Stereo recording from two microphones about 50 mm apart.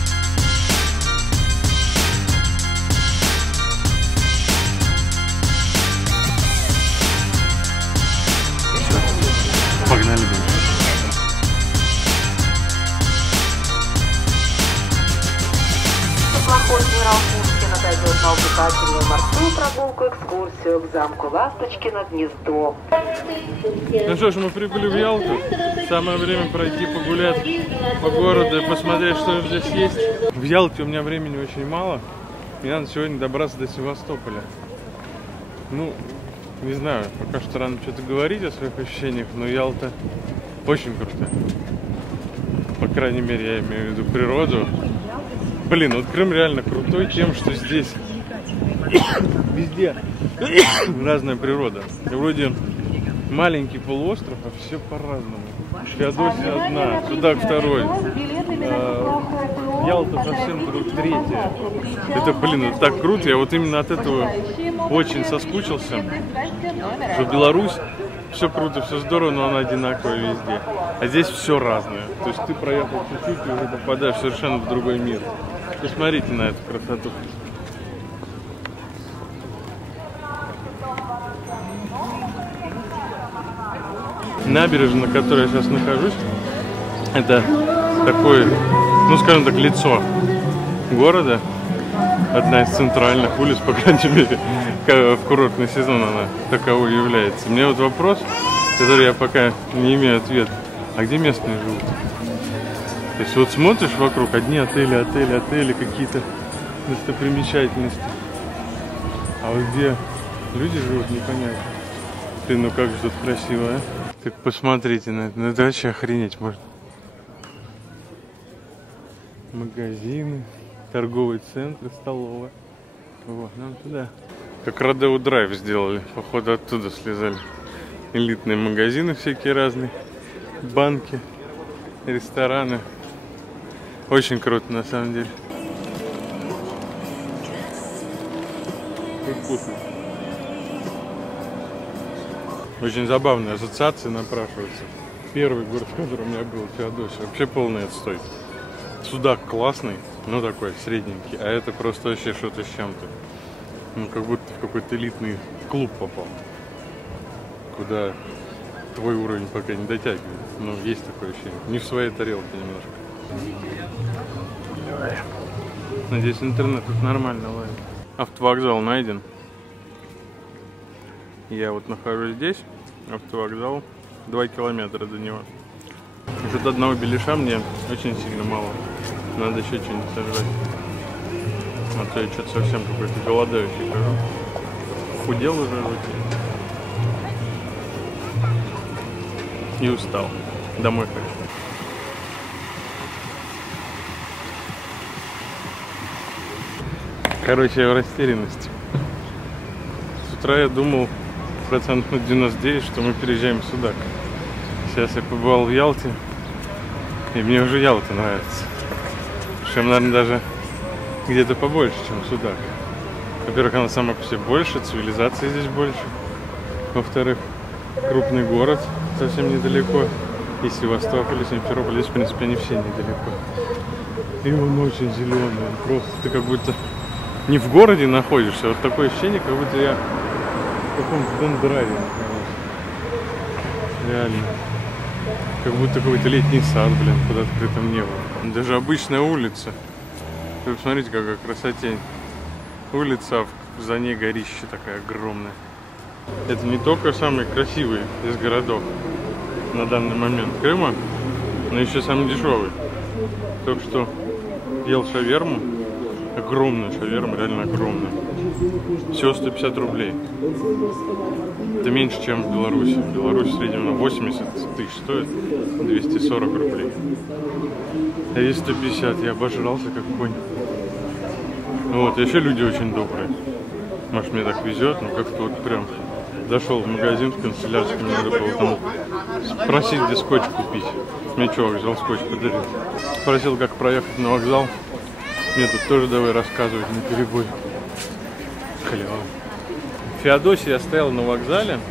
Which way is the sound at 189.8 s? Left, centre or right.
Centre.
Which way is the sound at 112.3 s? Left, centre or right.
Centre.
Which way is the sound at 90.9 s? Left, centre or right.
Centre.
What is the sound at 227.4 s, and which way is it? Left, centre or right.
Speech, centre.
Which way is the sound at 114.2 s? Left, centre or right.
Right.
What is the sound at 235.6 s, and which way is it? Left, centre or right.
Speech, left.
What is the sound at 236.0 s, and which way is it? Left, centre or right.
Speech, left.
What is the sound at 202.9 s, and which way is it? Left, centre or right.
Speech, centre.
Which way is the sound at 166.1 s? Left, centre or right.
Centre.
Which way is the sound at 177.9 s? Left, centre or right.
Centre.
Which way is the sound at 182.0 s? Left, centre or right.
Centre.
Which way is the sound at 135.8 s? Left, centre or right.
Centre.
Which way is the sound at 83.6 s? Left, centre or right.
Right.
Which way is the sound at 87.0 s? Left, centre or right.
Centre.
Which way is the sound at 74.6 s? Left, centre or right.
Centre.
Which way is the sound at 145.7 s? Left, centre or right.
Centre.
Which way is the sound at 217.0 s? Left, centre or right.
Centre.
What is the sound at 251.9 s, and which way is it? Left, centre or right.
Speech, centre.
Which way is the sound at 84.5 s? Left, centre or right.
Centre.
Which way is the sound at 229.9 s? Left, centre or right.
Left.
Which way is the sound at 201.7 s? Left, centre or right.
Centre.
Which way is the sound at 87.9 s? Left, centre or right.
Centre.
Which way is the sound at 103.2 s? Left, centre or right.
Centre.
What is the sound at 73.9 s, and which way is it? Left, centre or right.
A man's voice, centre.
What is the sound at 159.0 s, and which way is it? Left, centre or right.
Speech, centre.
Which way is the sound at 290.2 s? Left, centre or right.
Centre.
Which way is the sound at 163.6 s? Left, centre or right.
Right.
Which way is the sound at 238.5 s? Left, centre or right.
Centre.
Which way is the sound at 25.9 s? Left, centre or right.
Centre.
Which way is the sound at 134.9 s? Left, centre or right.
Centre.